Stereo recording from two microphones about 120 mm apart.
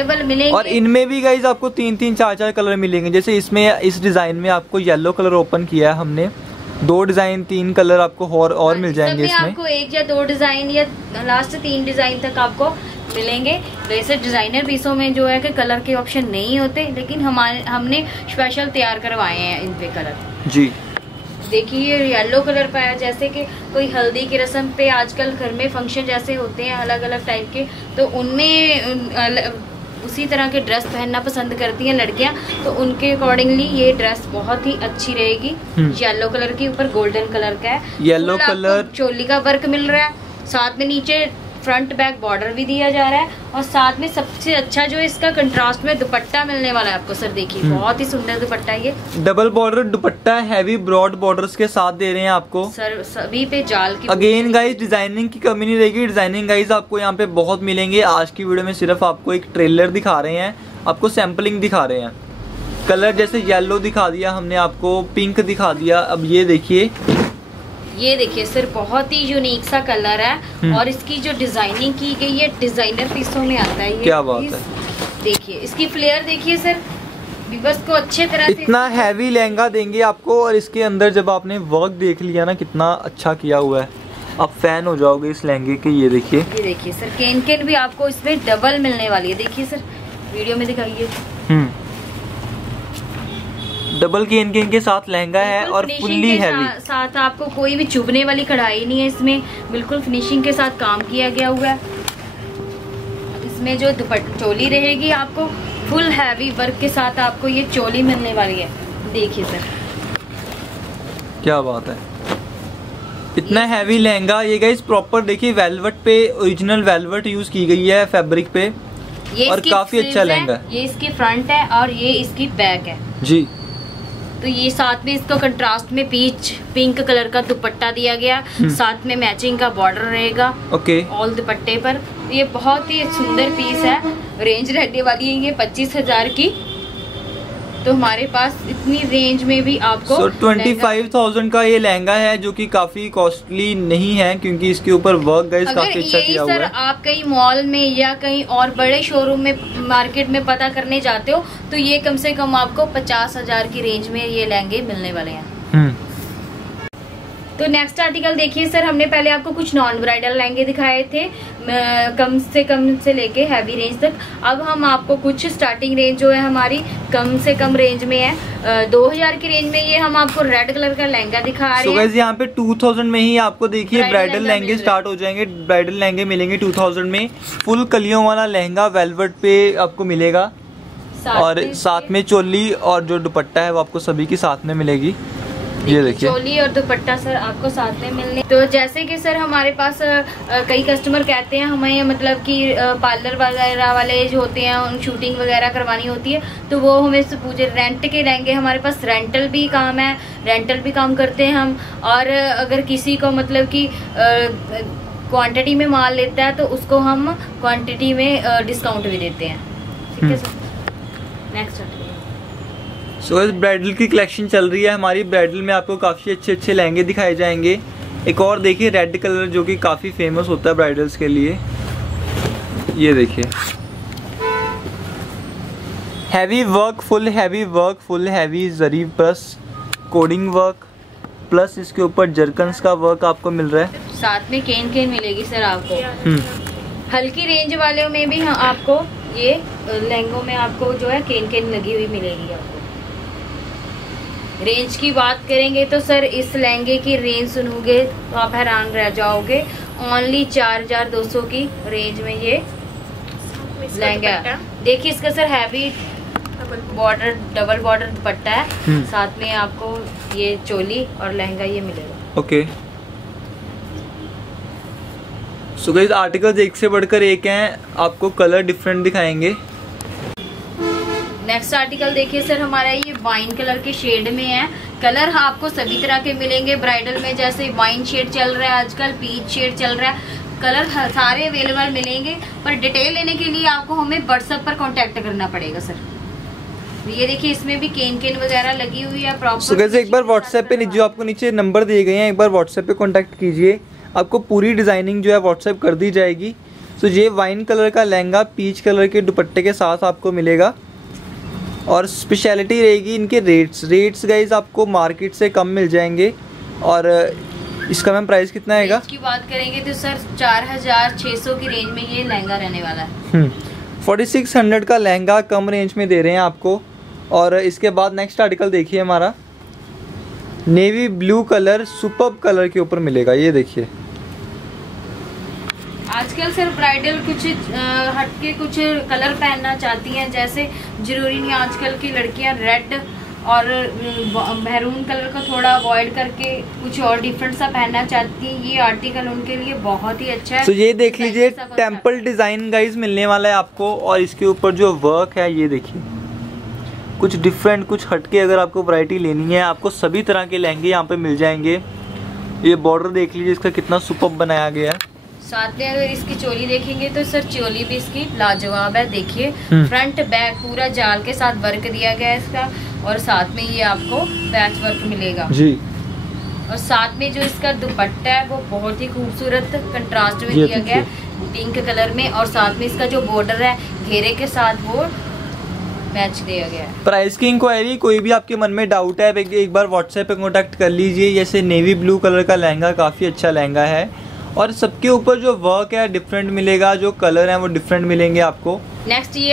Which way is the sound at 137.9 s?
5° left (ahead or behind).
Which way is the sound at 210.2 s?
10° left (ahead or behind).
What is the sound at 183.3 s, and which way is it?
A woman's voice, centre (ahead or behind).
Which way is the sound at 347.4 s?
Centre (ahead or behind).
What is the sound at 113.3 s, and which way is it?
A woman's voice, centre (ahead or behind).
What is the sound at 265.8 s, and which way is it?
Speech, 5° right (ahead or behind).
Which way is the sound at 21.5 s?
5° left (ahead or behind).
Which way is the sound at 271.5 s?
5° left (ahead or behind).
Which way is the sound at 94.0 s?
5° left (ahead or behind).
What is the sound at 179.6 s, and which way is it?
Speech, 15° right (ahead or behind).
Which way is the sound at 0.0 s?
10° left (ahead or behind).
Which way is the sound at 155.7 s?
5° left (ahead or behind).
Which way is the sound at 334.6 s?
10° left (ahead or behind).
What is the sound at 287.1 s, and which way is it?
A woman's voice, 5° left (ahead or behind).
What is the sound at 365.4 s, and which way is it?
Speech, 15° right (ahead or behind).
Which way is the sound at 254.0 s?
5° left (ahead or behind).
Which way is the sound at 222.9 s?
Centre (ahead or behind).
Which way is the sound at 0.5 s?
Centre (ahead or behind).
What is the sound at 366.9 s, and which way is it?
Speech, centre (ahead or behind).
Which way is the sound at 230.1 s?
5° left (ahead or behind).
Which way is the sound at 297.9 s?
Centre (ahead or behind).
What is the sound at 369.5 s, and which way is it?
Speech, centre (ahead or behind).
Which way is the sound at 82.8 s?
Centre (ahead or behind).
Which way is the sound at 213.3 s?
Centre (ahead or behind).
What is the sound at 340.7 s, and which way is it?
A woman's voice, 5° right (ahead or behind).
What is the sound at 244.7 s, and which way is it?
A woman's voice, 5° left (ahead or behind).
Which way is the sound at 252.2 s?
10° left (ahead or behind).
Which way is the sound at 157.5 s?
10° left (ahead or behind).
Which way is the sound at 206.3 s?
Centre (ahead or behind).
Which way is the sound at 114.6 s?
Centre (ahead or behind).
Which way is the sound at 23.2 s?
5° left (ahead or behind).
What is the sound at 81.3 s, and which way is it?
Speech, 40° right (ahead or behind).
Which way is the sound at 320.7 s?
25° right (ahead or behind).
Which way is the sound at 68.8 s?
Centre (ahead or behind).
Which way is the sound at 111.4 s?
Centre (ahead or behind).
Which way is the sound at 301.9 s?
Centre (ahead or behind).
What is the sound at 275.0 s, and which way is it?
A woman's voice, 5° left (ahead or behind).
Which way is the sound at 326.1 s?
5° left (ahead or behind).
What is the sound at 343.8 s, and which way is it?
Speech, centre (ahead or behind).